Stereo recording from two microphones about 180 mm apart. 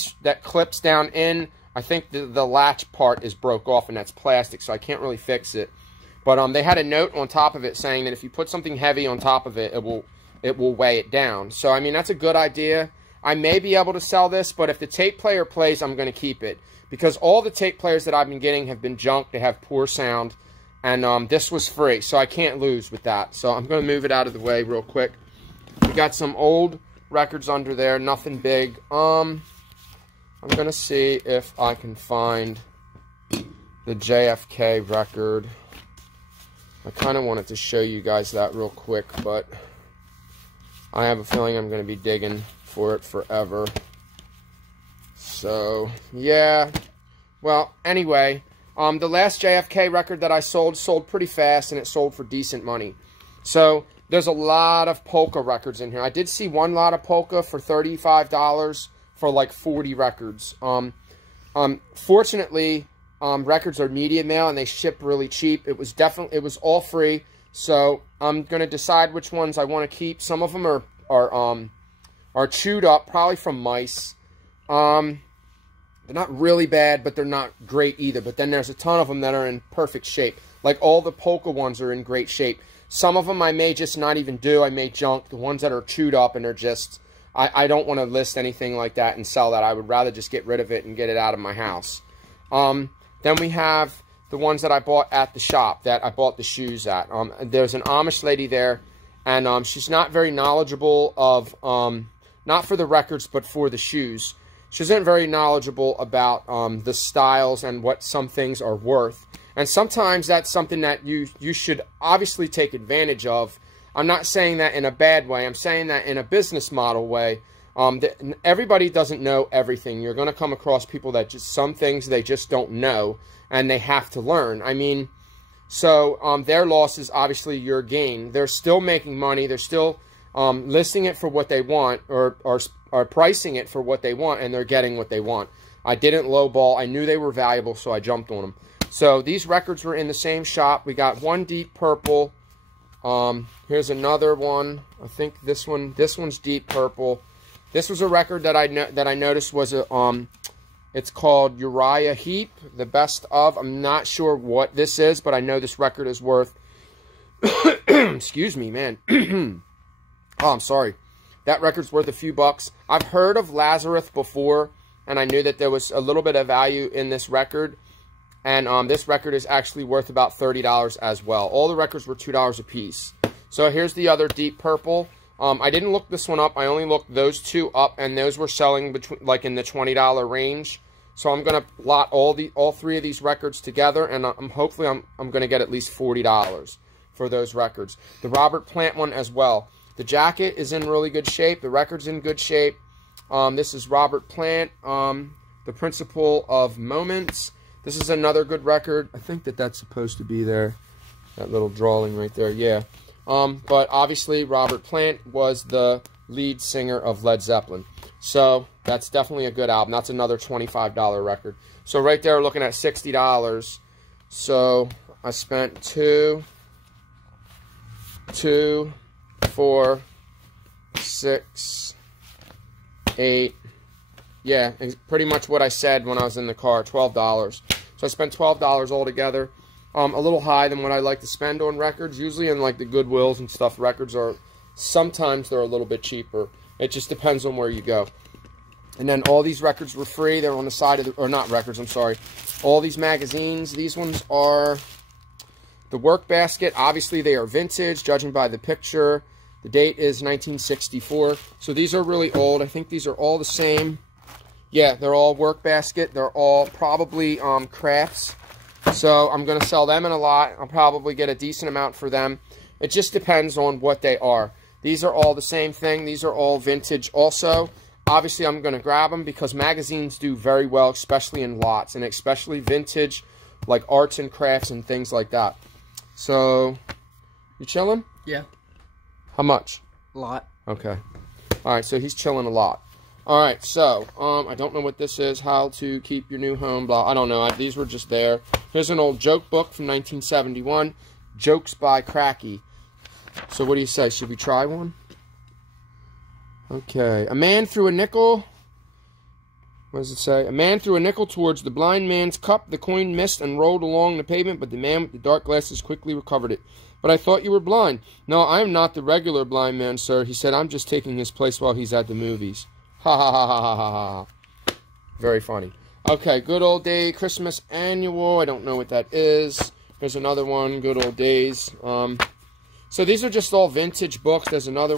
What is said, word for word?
that clips down in. I think the, the latch part is broke off, and that's plastic, so I can't really fix it. But um, they had a note on top of it saying that if you put something heavy on top of it, it will it will weigh it down. So, I mean, that's a good idea. I may be able to sell this, but if the tape player plays, I'm going to keep it. Because all the tape players that I've been getting have been junk. They have poor sound. And um, this was free, so I can't lose with that. So I'm going to move it out of the way real quick. We got some old records under there. Nothing big. Um, I'm going to see if I can find the J F K record. I kind of wanted to show you guys that real quick, but I have a feeling I'm going to be digging for it forever. So, yeah. Well, anyway, um, the last J F K record that I sold sold pretty fast, and it sold for decent money. So, there's a lot of polka records in here. I did see one lot of polka for thirty-five dollars for like forty records. Um, um, fortunately, um, records are media mail, and they ship really cheap. It was definitely, it was all free. So, I'm going to decide which ones I want to keep. Some of them are, are, um, are chewed up, probably from mice. Um, they're not really bad, but they're not great either. But then there's a ton of them that are in perfect shape. Like all the polka ones are in great shape. Some of them I may just not even do. I may junk. The ones that are chewed up and are just, I, I don't want to list anything like that and sell that. I would rather just get rid of it and get it out of my house. Um, then we have the ones that I bought at the shop, that I bought the shoes at. Um, there's an Amish lady there, and um, she's not very knowledgeable of, um, not for the records, but for the shoes. She isn't very knowledgeable about um, the styles and what some things are worth. And sometimes that's something that you, you should obviously take advantage of. I'm not saying that in a bad way. I'm saying that in a business model way. Um, the, everybody doesn't know everything. You're going to come across people that just, some things they just don't know, and they have to learn. I mean, so um, their loss is obviously your gain. They're still making money. They're still um, listing it for what they want, or, or, or pricing it for what they want, and they're getting what they want. I didn't lowball. I knew they were valuable, so I jumped on them. So these records were in the same shop. We got one Deep Purple. Um, here's another one. I think this one, this one's Deep Purple. This was a record that I no that I noticed was a um, it's called Uriah Heep, the best of. I'm not sure what this is, but I know this record is worth. Excuse me, man. Oh, I'm sorry. That record's worth a few bucks. I've heard of Lazarus before, and I knew that there was a little bit of value in this record. And um, this record is actually worth about thirty dollars as well. All the records were two dollars a piece. So here's the other Deep Purple. Um, I didn't look this one up. I only looked those two up, and those were selling between like in the twenty dollar range. So I'm gonna lot all the all three of these records together, and I'm hopefully I'm I'm gonna get at least forty dollars for those records. The Robert Plant one as well. The jacket is in really good shape. The record's in good shape. Um, this is Robert Plant, um, The Principle of Moments. This is another good record. I think that that's supposed to be there. That little drawing right there, yeah. Um, but obviously, Robert Plant was the lead singer of Led Zeppelin. So that's definitely a good album. That's another twenty-five dollar record. So right there, we're looking at sixty dollars. So I spent two, two, four, six, eight. Yeah, pretty much what I said when I was in the car, twelve dollars. So I spent twelve dollars altogether. Um, a little high than what I like to spend on records. Usually in like the Goodwills and stuff, records are, sometimes they're a little bit cheaper. It just depends on where you go. And then all these records were free. They're on the side of the, or not records, I'm sorry. All these magazines, these ones are the Work Basket. Obviously they are vintage, judging by the picture. The date is nineteen sixty-four. So these are really old. I think these are all the same. Yeah, they're all Work Basket. They're all probably um, crafts. So I'm going to sell them in a lot. I'll probably get a decent amount for them. It just depends on what they are. These are all the same thing. These are all vintage also. Obviously, I'm going to grab them because magazines do very well, especially in lots, and especially vintage, like arts and crafts and things like that. So, you chilling? Yeah. How much? A lot. Okay. All right, so he's chilling a lot. All right, so, um, I don't know what this is, how to keep your new home, blah, I don't know, I, these were just there. Here's an old joke book from nineteen seventy-one, Jokes by Cracky. So what do you say, should we try one? Okay, a man threw a nickel, what does it say? A man threw a nickel towards the blind man's cup, the coin missed and rolled along the pavement, but the man with the dark glasses quickly recovered it. But I thought you were blind. No, I am not the regular blind man, sir, he said, I'm just taking his place while he's at the movies. Ha ha ha ha ha ha ha. Very funny. Okay, Good Old Day Christmas Annual. I don't know what that is. There's another one, Good Old Days. Um, so these are just all vintage books. There's another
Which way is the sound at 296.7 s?
25° right (ahead or behind).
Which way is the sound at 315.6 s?
25° right (ahead or behind).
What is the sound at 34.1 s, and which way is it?
Speech, 15° right (ahead or behind).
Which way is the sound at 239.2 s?
15° right (ahead or behind).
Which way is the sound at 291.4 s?
15° right (ahead or behind).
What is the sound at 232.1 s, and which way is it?
Speech, 25° right (ahead or behind).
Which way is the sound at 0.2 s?
10° right (ahead or behind).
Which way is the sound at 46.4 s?
20° right (ahead or behind).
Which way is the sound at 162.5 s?
15° right (ahead or behind).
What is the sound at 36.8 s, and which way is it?
Speech, 25° right (ahead or behind).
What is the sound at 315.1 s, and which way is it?
Speech, 15° right (ahead or behind).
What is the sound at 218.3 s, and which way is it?
Speech, 20° right (ahead or behind).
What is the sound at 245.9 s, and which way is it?
Speech, 15° right (ahead or behind).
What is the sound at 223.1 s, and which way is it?
Speech, 20° right (ahead or behind).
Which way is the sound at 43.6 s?
45° right (ahead or behind).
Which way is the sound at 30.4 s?
15° right (ahead or behind).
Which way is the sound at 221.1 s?
20° right (ahead or behind).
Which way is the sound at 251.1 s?
35° right (ahead or behind).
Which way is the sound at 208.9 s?
25° right (ahead or behind).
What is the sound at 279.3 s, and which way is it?
Speech, 20° right (ahead or behind).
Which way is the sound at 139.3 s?
10° right (ahead or behind).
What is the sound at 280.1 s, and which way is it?
Speech, centre (ahead or behind).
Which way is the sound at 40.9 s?
20° right (ahead or behind).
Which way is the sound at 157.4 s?
Centre (ahead or behind).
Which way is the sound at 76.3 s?
15° right (ahead or behind).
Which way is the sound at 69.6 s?
15° right (ahead or behind).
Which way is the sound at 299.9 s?
25° right (ahead or behind).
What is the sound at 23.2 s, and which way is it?
Speech, 15° right (ahead or behind).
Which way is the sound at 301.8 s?
35° right (ahead or behind).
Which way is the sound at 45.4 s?
25° right (ahead or behind).